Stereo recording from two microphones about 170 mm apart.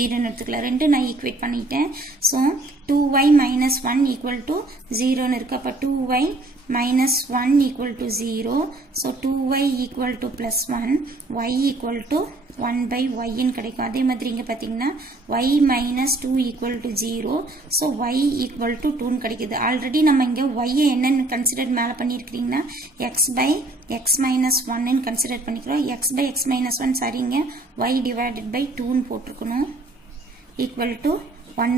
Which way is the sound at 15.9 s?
65° right (ahead or behind).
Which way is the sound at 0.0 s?
60° right (ahead or behind).